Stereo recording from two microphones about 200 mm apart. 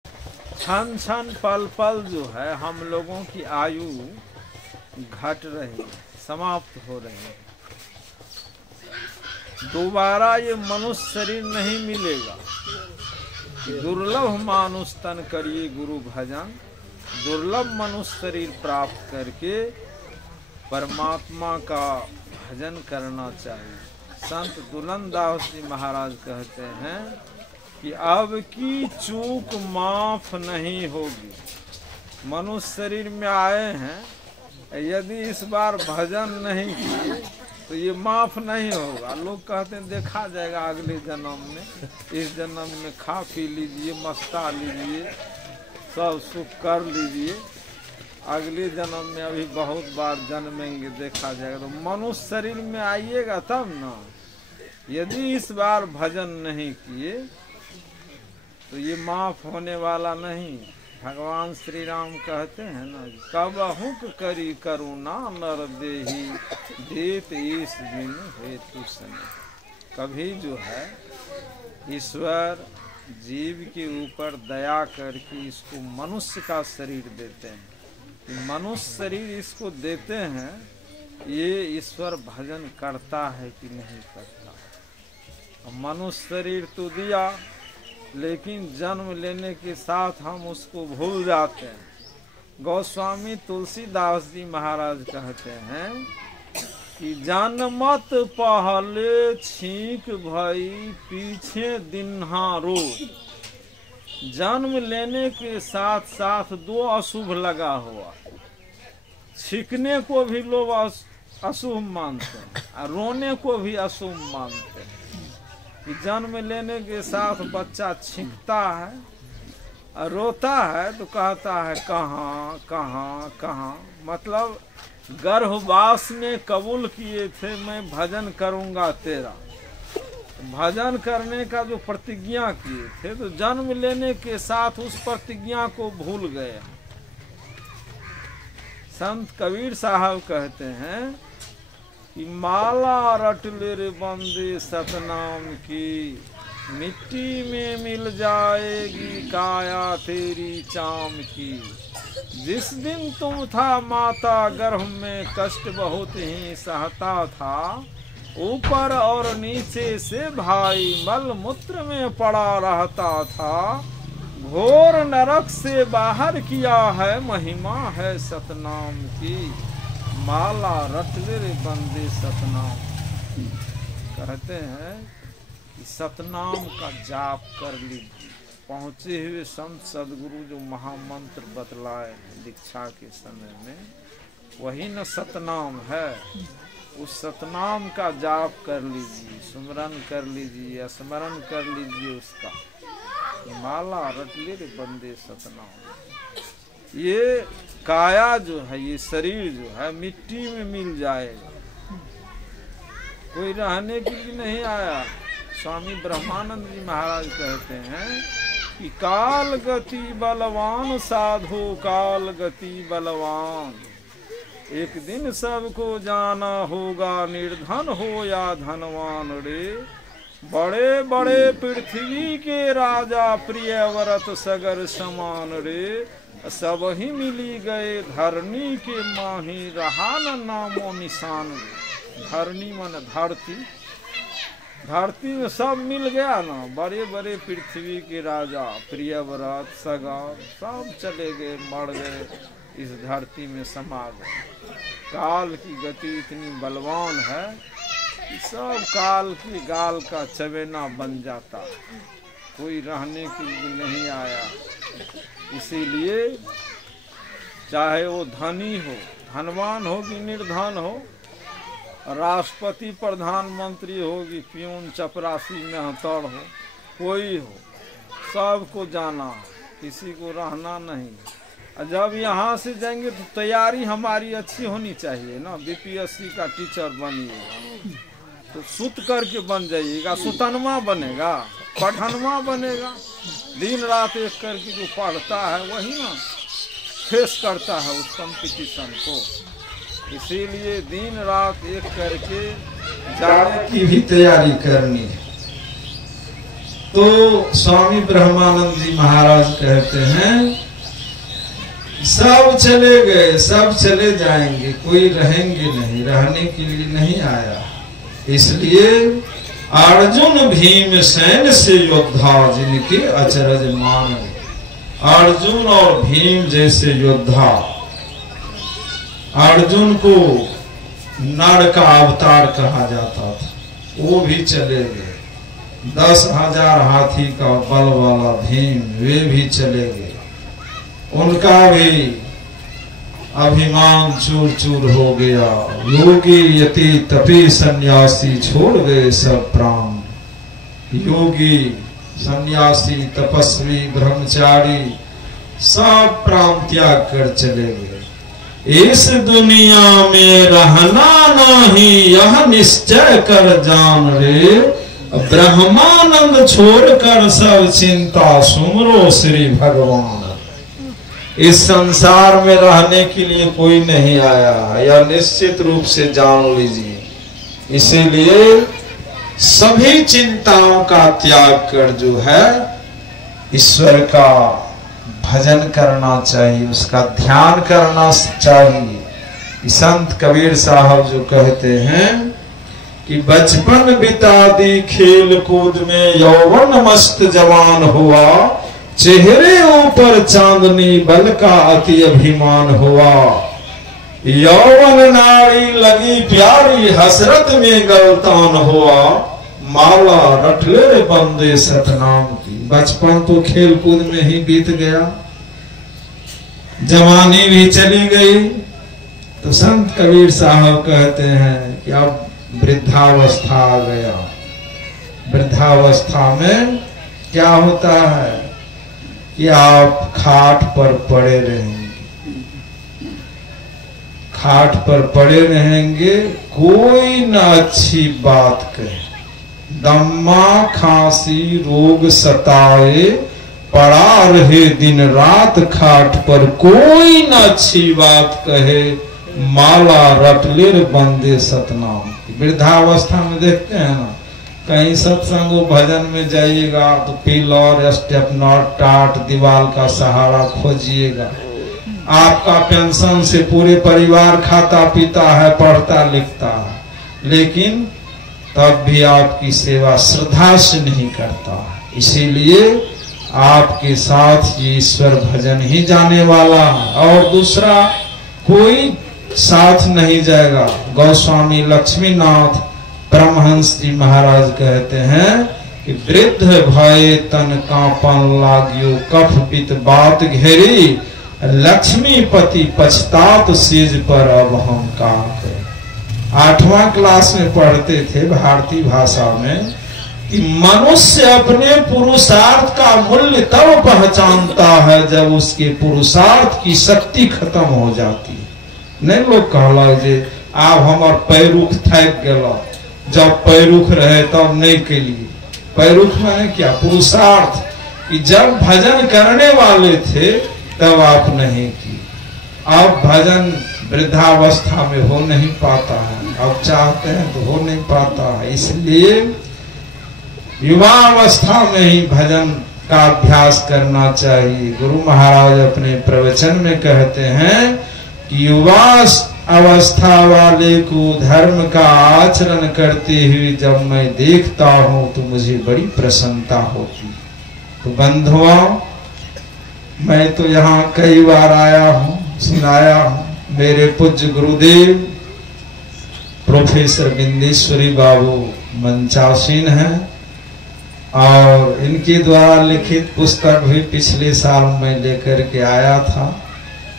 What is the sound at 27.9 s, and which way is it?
Speech, 10° right (ahead or behind).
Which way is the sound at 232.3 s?
5° right (ahead or behind).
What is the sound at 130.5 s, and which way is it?
A man's voice, 10° right (ahead or behind).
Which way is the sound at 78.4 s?
10° right (ahead or behind).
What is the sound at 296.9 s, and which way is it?
A man's voice, 15° right (ahead or behind).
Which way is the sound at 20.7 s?
5° right (ahead or behind).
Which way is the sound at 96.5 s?
40° right (ahead or behind).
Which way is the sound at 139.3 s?
10° right (ahead or behind).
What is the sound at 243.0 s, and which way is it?
Speech, 10° right (ahead or behind).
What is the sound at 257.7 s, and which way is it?
A man's voice, 10° right (ahead or behind).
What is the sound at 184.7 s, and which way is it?
Speech, 10° right (ahead or behind).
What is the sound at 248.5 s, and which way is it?
Speech, 5° right (ahead or behind).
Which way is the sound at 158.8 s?
10° right (ahead or behind).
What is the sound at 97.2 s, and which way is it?
Speech, 10° right (ahead or behind).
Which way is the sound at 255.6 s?
10° right (ahead or behind).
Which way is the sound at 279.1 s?
10° right (ahead or behind).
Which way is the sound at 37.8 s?
10° right (ahead or behind).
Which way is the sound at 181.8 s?
5° right (ahead or behind).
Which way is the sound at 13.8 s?
10° right (ahead or behind).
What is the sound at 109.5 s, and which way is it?
Speech, 10° right (ahead or behind).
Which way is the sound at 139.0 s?
10° right (ahead or behind).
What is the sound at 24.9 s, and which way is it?
Speech, 10° right (ahead or behind).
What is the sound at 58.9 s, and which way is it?
Speech, 10° right (ahead or behind).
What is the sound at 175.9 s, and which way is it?
Speech, 10° right (ahead or behind).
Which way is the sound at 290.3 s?
10° right (ahead or behind).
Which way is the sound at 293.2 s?
10° right (ahead or behind).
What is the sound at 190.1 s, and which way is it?
Speech, 10° right (ahead or behind).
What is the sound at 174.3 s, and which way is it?
Speech, 5° right (ahead or behind).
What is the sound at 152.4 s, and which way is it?
Speech, 10° right (ahead or behind).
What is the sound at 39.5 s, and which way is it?
Speech, 5° right (ahead or behind).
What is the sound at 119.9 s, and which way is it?
A man's voice, 10° right (ahead or behind).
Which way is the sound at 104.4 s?
10° right (ahead or behind).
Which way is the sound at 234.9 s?
10° right (ahead or behind).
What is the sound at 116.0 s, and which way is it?
A man's voice, 10° right (ahead or behind).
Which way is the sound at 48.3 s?
10° right (ahead or behind).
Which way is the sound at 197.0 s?
10° right (ahead or behind).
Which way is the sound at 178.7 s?
10° right (ahead or behind).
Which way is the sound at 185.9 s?
5° right (ahead or behind).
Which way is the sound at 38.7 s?
20° right (ahead or behind).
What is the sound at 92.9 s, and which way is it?
Speech, 10° right (ahead or behind).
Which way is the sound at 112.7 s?
10° right (ahead or behind).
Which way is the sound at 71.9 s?
10° right (ahead or behind).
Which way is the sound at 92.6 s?
10° right (ahead or behind).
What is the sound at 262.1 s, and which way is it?
A man's voice, 10° right (ahead or behind).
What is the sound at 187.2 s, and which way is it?
Speech, 10° right (ahead or behind).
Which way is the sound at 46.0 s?
10° right (ahead or behind).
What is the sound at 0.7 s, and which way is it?
Speech, 10° right (ahead or behind).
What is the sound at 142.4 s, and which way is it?
Speech, 10° right (ahead or behind).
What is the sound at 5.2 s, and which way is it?
Speech, 10° right (ahead or behind).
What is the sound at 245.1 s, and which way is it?
Speech, 5° right (ahead or behind).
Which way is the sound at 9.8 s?
10° right (ahead or behind).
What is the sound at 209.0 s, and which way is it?
Speech, 10° right (ahead or behind).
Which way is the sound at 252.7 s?
10° right (ahead or behind).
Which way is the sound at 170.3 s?
10° right (ahead or behind).